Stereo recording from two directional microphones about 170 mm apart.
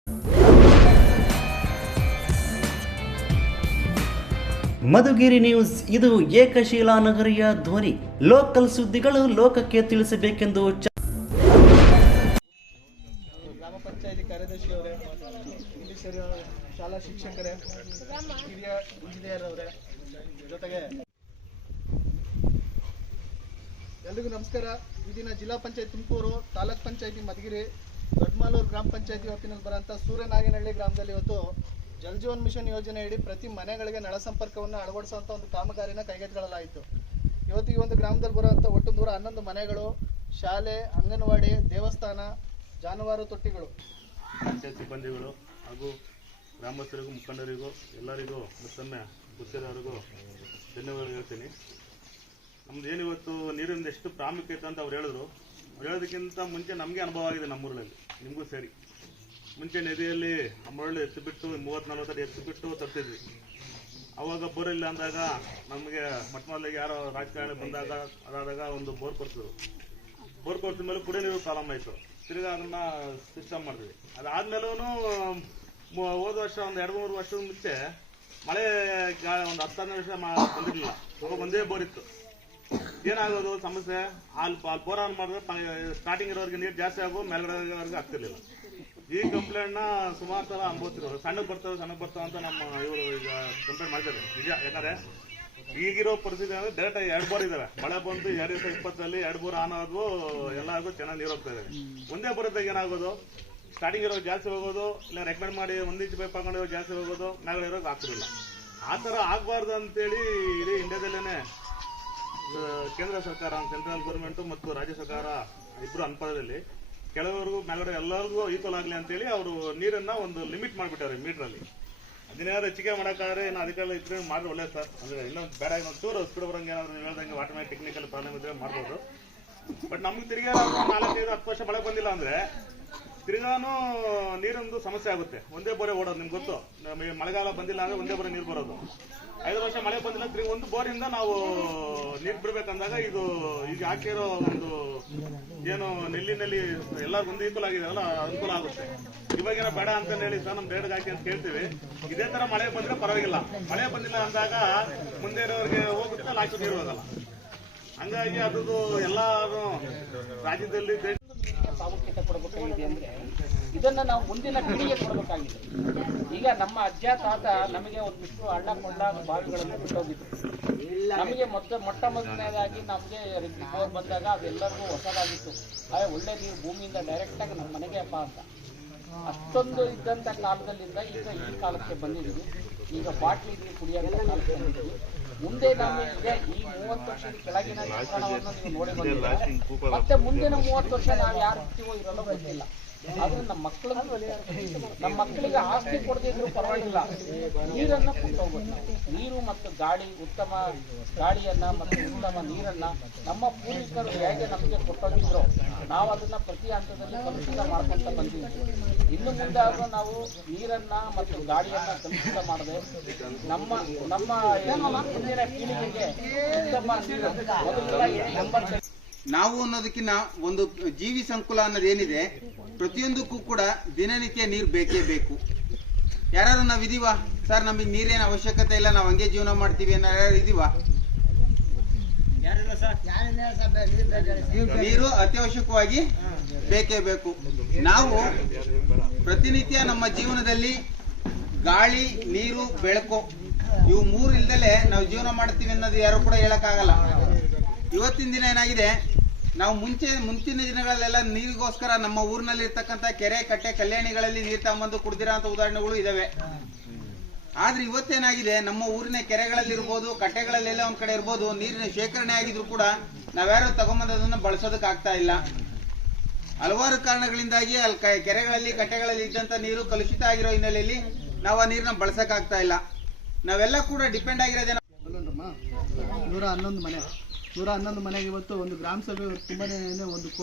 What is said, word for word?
Madhugiri news, ಇದು ಏಕಶಿಲಾ ನಗರಿಯ ಧ್ವನಿ. Local ಸುದ್ದಿಗಳು ಲೋಕಕ್ಕೆ ತಿಳಿಸಬೇಕೆಂದು ಗ್ರಾಮ ಪಂಚಾಯತಿ ಕಾರ್ಯದರ್ಶಿಯವರೇ, ಇಂಗ್ಲಿಷರು ಶಾಲಾ ಶಿಕ್ಷಕರೇ, ಹಿರಿಯ ಇಂಜಿನಿಯರ್ ಅವರೇ, ಜೊತೆಗೆ ಎಲ್ರಿಗೂ ನಮಸ್ಕಾರ. ಈ ದಿನ ಜಿಲ್ಲಾ ಪಂಚಾಯತ್ ತುಮಕೂರು, ತಾಲೂಕ್ ಪಂಚಾಯತಿ ಮಧುಗಿರಿ, ದೊಡ್ಡಮಾಲೂರು ಗ್ರಾಮ ಪಂಚಾಯತಿ ವ್ಯಾಪ್ತಿನಲ್ಲಿ ಬರುವಂಥ ಸೂರ್ಯನಾಗೇನಹಳ್ಳಿ ಗ್ರಾಮದಲ್ಲಿ ಇವತ್ತು ಜಲ್ ಜೀವನ್ ಮಿಷನ್ ಯೋಜನೆಯಡಿ ಪ್ರತಿ ಮನೆಗಳಿಗೆ ನಳ ಸಂಪರ್ಕವನ್ನು ಅಳವಡಿಸುವಂಥ ಒಂದು ಕಾಮಗಾರಿನ ಕೈಗೆತ್ತಿಕೊಳ್ಳಲಾಯಿತು. ಇವತ್ತು ಈ ಒಂದು ಗ್ರಾಮದಲ್ಲಿ ಬರುವಂಥ ಒಟ್ಟು ನೂರ ಹನ್ನೊಂದು ಮನೆಗಳು, ಶಾಲೆ, ಅಂಗನವಾಡಿ, ದೇವಸ್ಥಾನ, ಜಾನುವಾರು ತೊಟ್ಟಿಗಳು, ಪಂಚಾಯತ್ ಸಿಬ್ಬಂದಿಗಳು ಹಾಗೂ ಗ್ರಾಮಸ್ಥರಿಗೂ ಮುಖಂಡರಿಗೂ ಎಲ್ಲರಿಗೂ ಮತ್ತೊಮ್ಮೆ ಗುತ್ತಿದಾರರಿಗೂ ಧನ್ಯವಾದ ಹೇಳ್ತೀನಿ. ನಮ್ದು ಏನು ಇವತ್ತು ನೀರಿನಿಂದ ಎಷ್ಟು ಪ್ರಾಮುಖ್ಯತೆ ಅಂತ ಅವ್ರು ಹೇಳಿದ್ರು. ಅವ್ರು ಹೇಳೋದಕ್ಕಿಂತ ಮುಂಚೆ ನಮಗೆ ಅನುಭವ ಆಗಿದೆ ನಮ್ಮೂರಲ್ಲಿ, ನಿಮಗೂ ಸೇರಿ. ಮುಂಚೆ ನದಿಯಲ್ಲಿ ಅಮ್ಮರಳ್ಳಿ ಎತ್ತಿಬಿಟ್ಟು ಮೂವತ್ತು ನಲ್ವತ್ತು ಅಡಿ ಎತ್ತಿಬಿಟ್ಟು ತರ್ತಿದ್ವಿ. ಅವಾಗ ಬೋರ್ ಇಲ್ಲ ಅಂದಾಗ ನಮಗೆ ಮೊಟ್ಟ ಮೊದಲಿಗೆ ಯಾರೋ ರಾಜಕಾರಣ ಬಂದಾಗ ಅದಾದಾಗ ಒಂದು ಬೋರ್ ಕೊಡ್ತಿದ್ರು. ಬೋರ್ ಕೊಡ್ತಿದ ಮೇಲೆ ಕುಡಿಯೋ ನೀರು ಪ್ರಾಬ್ಲಮ್ ಆಯಿತು. ತಿರ್ಗಿ ಅದನ್ನ ಸಿಸ್ಟಮ್ ಮಾಡಿದ್ವಿ. ಅದಾದ್ಮೇಲೂ ಹೋದ ವರ್ಷ ಒಂದು ಎರಡು ಮೂರು ವರ್ಷದ ಮುಂಚೆ ಮಳೆ ಒಂದು ಹತ್ತು ಹದಿನೈದು ವರ್ಷ ಬಂದಿರಲಿಲ್ಲ. ಅವಾಗ ಒಂದೇ ಬೋರ್ ಇತ್ತು. ಏನಾಗೋದು ಸಮಸ್ಯೆ, ಅಲ್ಲಿ ಅಲ್ಲಿ ಬೋರ್ ಆನ್ ಮಾಡಿದ್ರೆ ಸ್ಟಾರ್ಟಿಂಗ್ ಇರೋರಿಗೆ ನೀರು ಜಾಸ್ತಿ ಆಗೋ, ಮೇಲ್ಗಡೆವರೆಗೆ ಆಗ್ತಿರ್ಲಿಲ್ಲ. ಈ ಕಂಪ್ಲೇಂಟ್ನ ಸುಮಾರು ಸಲ ಅನುಭವಿಸಿರೋರು. ಸಣ್ಣಗೆ ಬರ್ತವೆ ಸಣ್ಣಗೆ ಬರ್ತವೆ ಅಂತ ನಮ್ಮ ಇವರು ಈಗ ಕಂಪ್ಲೇಂಟ್ ಮಾಡಿದ್ದಾರೆ. ನಿಜ, ಯಾಕಂದ್ರೆ ಈಗಿರೋ ಪರಿಸ್ಥಿತಿ ಅಂದರೆ ಡೈರೆಕ್ಟ್ ಎರಡು ಬೋರ್ ಇದ್ದಾವೆ. ಮಳೆ ಬಂದು ಎರಡು ಸಾವಿರದ ಇಪ್ಪತ್ತರಲ್ಲಿ ಎರಡು ಬೋರ್ ಆನ್ ಆದ್ವು, ಎಲ್ಲ ಆಗೋ ಚೆನ್ನಾಗಿ ನೀರು ಹೋಗ್ತಾ ಇದೆ. ಒಂದೇ ಬರೋದಾಗ ಏನಾಗೋದು, ಸ್ಟಾರ್ಟಿಂಗ್ ಇರೋ ಜಾಸ್ತಿ ಹೋಗೋದು, ಇಲ್ಲ ರೆಕಮೆಂಡ್ ಮಾಡಿ ಒಂದು ಇಂಚು ಪೈಪ್ ಹಾಕೊಂಡಿರೋ ಜಾಸ್ತಿ ಹೋಗೋದು, ಮೇಲ್ಗಡೆ ಇರೋದು ಆಗ್ತಿರಲಿಲ್ಲ. ಆ ಥರ ಆಗಬಾರ್ದು ಅಂತೇಳಿ ಇಡೀ ಇಂಡಿಯಾದಲ್ಲೇ ಕೇಂದ್ರ ಸರ್ಕಾರ, ಸೆಂಟ್ರಲ್ ಗೌರ್ಮೆಂಟು ಮತ್ತು ರಾಜ್ಯ ಸರ್ಕಾರ ಇಬ್ಬರು ಅನುಪಾತದಲ್ಲಿ ಕೆಲವರಿಗೂ ಮೇಲ್ಗಡೆ ಎಲ್ಲರಿಗೂ ಈಕ್ವಲ್ ಆಗಲಿ ಅಂತೇಳಿ ಅವರು ನೀರನ್ನು ಒಂದು ಲಿಮಿಟ್ ಮಾಡಿಬಿಟ್ಟಾರೆ ಮೀಟ್ರಲ್ಲಿ. ಅದನ್ನೇನಾದ್ರು ಹೆಚ್ಚಿಗೆ ಮಾಡೋಕ್ಕಾದ್ರೆ ಇನ್ನು ಅದಕ್ಕೆಲ್ಲ ಇದ್ರೆ ಮಾಡಿದ್ರೆ ಒಳ್ಳೇದು ಸರ್. ಅಂದರೆ ಇನ್ನೊಂದು ಬೇಡ, ಇನ್ನೊಂದು ಚೂರು ಸ್ಪೀಡ್ ಬರೋಂಗೆ ಏನಾದ್ರು ನೀವು ಹೇಳ್ದಂಗೆ ವಾಟರ್ ಟೆಕ್ನಿಕಲ್ ಪ್ರಾಬ್ಲಮ್ ಇದ್ರೆ ಮಾಡ್ಬೋದು. ಬಟ್ ನಮ್ಗೆ ತಿರ್ಗಾ ನಾಲ್ಕೈದು ಹತ್ತು ವರ್ಷ ಮಳೆ ಬಂದಿಲ್ಲ ಅಂದರೆ ತಿರ್ಗಾನು ನೀರೊಂದು ಸಮಸ್ಯೆ ಆಗುತ್ತೆ. ಒಂದೇ ಬೋರೆ ಓಡೋದು, ನಿಮ್ಗೆ ಗೊತ್ತು. ಮಳೆಗಾಲ ಬಂದಿಲ್ಲ ಅಂದರೆ ಒಂದೇ ಬೋರೆ ನೀರು ಬರೋದು. ಐದು ವರ್ಷ ಮಳೆ ಬಂದಿಲ್ಲ, ತಿರ್ಗಿ ಒಂದು ಬೋರಿಂದ ನಾವು ನೀರು ಬಿಡ್ಬೇಕಂದಾಗ ಇದು ಈಗ ಹಾಕಿರೋ ಒಂದು ಏನು ನೆಲ್ಲಿನಲ್ಲಿ ಎಲ್ಲ ಒಂದು ಈಕ್ವಲ್ ಆಗಿದೆಯಲ್ಲ, ಅನುಕೂಲ ಆಗುತ್ತೆ. ಇವಾಗೇನೋ ಬೇಡ ಅಂತ ಹೇಳಿ ಸರ್ ನಮ್ಮ ಬೇಡಗೆ ಹಾಕಿ ಅಂತ ಕೇಳ್ತೀವಿ. ಇದೇ ತರ ಮಳೆ ಬಂದ್ರೆ ಪರವಾಗಿಲ್ಲ. ಮಳೆ ಬಂದಿಲ್ಲ ಅಂದಾಗ ಮುಂದೆ ಇರೋರಿಗೆ ಹೋಗುತ್ತೆ, ಲಾಸ್ಟ್ ನೀರು ಹೋಗಲ್ಲ. ಹಂಗಾಗಿ ಅದು ಎಲ್ಲರೂ ರಾಜ್ಯದಲ್ಲಿ ಪ್ರಾಮುಖ್ಯತೆ ಕೊಡಬೇಕಾಗಿದೆ. ಅಂದ್ರೆ ಇದನ್ನ ನಾವು ಮುಂದಿನ ಪೀಳಿಗೆ ಕೊಡಬೇಕಾಗಿದೆ. ಈಗ ನಮ್ಮ ಅಜ್ಜ ತಾತ ನಮಗೆ ಒಂದಿಷ್ಟು ಹಳ್ಳ ಕೊಂಡ ಬಾವಿಗಳನ್ನು ಬಿಟ್ಟೋಗಿದ್ರು. ನಮಗೆ ಮೊತ್ತ ಮೊಟ್ಟ ಮೊದಲನೇದಾಗಿ ನಮಗೆ ಬೋರ್ ಬಂದಾಗ ಅದೆಲ್ಲರಿಗೂ ಹೊಸದಾಗಿತ್ತು. ಅದೇ ಒಳ್ಳೆ ನೀರು ಭೂಮಿಯಿಂದ ಡೈರೆಕ್ಟ್ ಆಗಿ ನಮ್ಮ ಮನೆಗೆ ಅಪ್ಪ ಅಂತ ಅಷ್ಟೊಂದು ಇದ್ದಂಥ ಕಾಲದಲ್ಲಿಂದ ಈಗ ಈ ಕಾಲಕ್ಕೆ ಬಂದಿದ್ದೀವಿ. ಈಗ ಬಾಟ್ಲಿ ನೀರು ಕುಡಿಯೋಂಥ ಕಾಲಕ್ಕೆ ಬಂದಿದ್ದೀವಿ. ಮುಂದೆ ನಮಗೆ ಈ ಮೂವತ್ತು ವರ್ಷದ ಕೆಳಗಿನ ಚಿತ್ರಣವನ್ನು ನೀವು ನೋಡಿ ಬಂದಿದ್ದೀವಿ. ಮತ್ತೆ ಮುಂದಿನ ಮೂವತ್ತು ವರ್ಷ ನಾವು ಯಾರು ಇರ್ತೀವೋ ಇರಲು ಗೊತ್ತಿಲ್ಲ. ಆದ್ರೆ ನಮ್ಮ ಮಕ್ಕಳನ್ನು ನಮ್ಮ ಮಕ್ಕಳಿಗೆ ಆಸ್ತಿ ಕೊಡದಿದ್ರು ಪರವಾಗಿಲ್ಲ, ನೀರನ್ನ ಕೊಟ್ಟು ಹೋಗುತ್ತೆ. ನೀರು ಮತ್ತು ಗಾಳಿ, ಉತ್ತಮ ಗಾಳಿಯನ್ನ ಮತ್ತು ಉತ್ತಮ ನೀರನ್ನ ನಮ್ಮ ಪೂರ್ವಿಕರು ಹೇಗೆ ನಮಗೆ ಕೊಟ್ಟೋಗಿದ್ರು, ನಾವು ಅದನ್ನ ಪ್ರತಿ ಹಂತದಲ್ಲಿ ಕಲುಷಿತ ಮಾಡ್ಕೊಂತ ಬಂದಿದ್ವಿ. ಇನ್ನು ಮುಂದಾದ್ರೂ ನಾವು ನೀರನ್ನ ಮತ್ತು ಗಾಳಿಯನ್ನ ಕಲುಷಿತ ಮಾಡದೆ ನಮ್ಮ ನಮ್ಮ ಮುಂದಿನ ಪೀಳಿಗೆಗೆ ಉತ್ತಮ ನೀರು. ನಾವು ಅನ್ನೋದಕ್ಕಿಂತ ಒಂದು ಜೀವಿ ಸಂಕುಲ ಅನ್ನೋದೇನಿದೆ, ಪ್ರತಿಯೊಂದಕ್ಕೂ ಕೂಡ ದಿನನಿತ್ಯ ನೀರು ಬೇಕೇ ಬೇಕು. ಯಾರು ನಾವು ಇದೀವ ಸರ್, ನಮಗೆ ನೀರೇನು ಅವಶ್ಯಕತೆ ಇಲ್ಲ, ನಾವು ಹಂಗೆ ಜೀವನ ಮಾಡ್ತೀವಿ ಅನ್ನೋ ಯಾರು ಇದೀವ? ನೀರು ಅತ್ಯವಶ್ಯಕವಾಗಿ ಬೇಕೇ ಬೇಕು. ನಾವು ಪ್ರತಿನಿತ್ಯ ನಮ್ಮ ಜೀವನದಲ್ಲಿ ಗಾಳಿ, ನೀರು, ಬೆಳಕು ಇವು ಮೂರು ಇಲ್ದಲೆ ನಾವು ಜೀವನ ಮಾಡ್ತೀವಿ ಅನ್ನೋದು ಯಾರು ಕೂಡ ಹೇಳಕ್ಕಾಗಲ್ಲ. ಇವತ್ತಿನ ದಿನ ಏನಾಗಿದೆ, ನಾವು ಮುಂಚೆ ಮುಂಚಿನ ದಿನಗಳಲ್ಲೆಲ್ಲ ನೀರಿಗೋಸ್ಕರ ನಮ್ಮ ಊರಿನಲ್ಲಿ ಇರ್ತಕ್ಕಂಥ ಕೆರೆ, ಕಟ್ಟೆ, ಕಲ್ಯಾಣಿಗಳಲ್ಲಿ ನೀರು ತಗೊಂಬಂದು ಕುಡ್ದಿರೋ ಅಂತ ಉದಾಹರಣೆಗಳು ಇದಾವೆ. ಆದ್ರೆ ಇವತ್ತೇನಾಗಿದೆ, ನಮ್ಮ ಊರಿನ ಕೆರೆಗಳಲ್ಲಿರ್ಬೋದು, ಕಟ್ಟೆಗಳಲ್ಲೆಲ್ಲ ಒಂದ್ ಕಡೆ ಇರ್ಬೋದು, ನೀರಿನ ಶೇಖರಣೆ ಆಗಿದ್ರು ಕೂಡ ನಾವ್ಯಾರು ತಗೊಂಬಂದದನ್ನ ಬಳಸೋದಕ್ಕೆ ಆಗ್ತಾ ಇಲ್ಲ. ಹಲವಾರು ಕಾರಣಗಳಿಂದಾಗಿ ಅಲ್ಲಿ ಕೆರೆಗಳಲ್ಲಿ, ಕಟ್ಟೆಗಳಲ್ಲಿ ಇದ್ದಂತ ನೀರು ಕಲುಷಿತ ಆಗಿರೋ ಹಿನ್ನೆಲೆಯಲ್ಲಿ ನಾವು ಆ ನೀರನ್ನ ಬಳಸಕ್ ಆಗ್ತಾ ಇಲ್ಲ. ನಾವೆಲ್ಲ ಕೂಡ ಡಿಪೆಂಡ್ ಆಗಿರೋದೇನ ನೂರ ಹನ್ನೊಂದು ಮನೆ ನೂರ ಹನ್ನೊಂದು ಮನೆಗೆ ಇವತ್ತು ಒಂದು ಗ್ರಾಮ ಸಭೆ ತುಂಬಾನೇ ಒಂದು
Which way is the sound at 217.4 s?
30° left (ahead or behind).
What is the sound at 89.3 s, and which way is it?
A man's voice, 15° left (ahead or behind).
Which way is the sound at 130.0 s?
20° left (ahead or behind).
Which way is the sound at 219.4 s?
30° left (ahead or behind).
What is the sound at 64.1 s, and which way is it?
A man's voice, 15° left (ahead or behind).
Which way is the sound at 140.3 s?
15° left (ahead or behind).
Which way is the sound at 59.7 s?
20° left (ahead or behind).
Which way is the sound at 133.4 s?
15° left (ahead or behind).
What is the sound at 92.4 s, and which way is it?
Speech, 45° left (ahead or behind).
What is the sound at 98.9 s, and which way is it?
A man's voice, 15° left (ahead or behind).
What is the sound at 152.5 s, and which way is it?
A man's voice, 15° left (ahead or behind).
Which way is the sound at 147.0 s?
15° left (ahead or behind).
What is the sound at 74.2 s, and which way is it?
A man's voice, 15° left (ahead or behind).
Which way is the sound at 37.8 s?
Centre (ahead or behind).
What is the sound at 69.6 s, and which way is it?
Speech, 45° left (ahead or behind).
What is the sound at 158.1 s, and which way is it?
Speech, 20° left (ahead or behind).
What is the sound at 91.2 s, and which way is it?
A man's voice, 15° left (ahead or behind).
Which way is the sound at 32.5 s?
5° right (ahead or behind).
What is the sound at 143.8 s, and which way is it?
A man's voice, 15° left (ahead or behind).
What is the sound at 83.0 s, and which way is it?
A man's voice, 15° left (ahead or behind).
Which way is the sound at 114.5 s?
15° left (ahead or behind).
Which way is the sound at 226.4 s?
35° left (ahead or behind).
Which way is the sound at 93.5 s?
45° left (ahead or behind).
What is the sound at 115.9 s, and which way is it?
Speech, 15° left (ahead or behind).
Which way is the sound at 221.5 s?
35° left (ahead or behind).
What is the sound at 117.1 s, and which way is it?
A man's voice, 15° left (ahead or behind).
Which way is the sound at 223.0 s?
35° left (ahead or behind).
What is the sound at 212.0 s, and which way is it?
A man's voice, 30° left (ahead or behind).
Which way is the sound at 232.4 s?
90° left.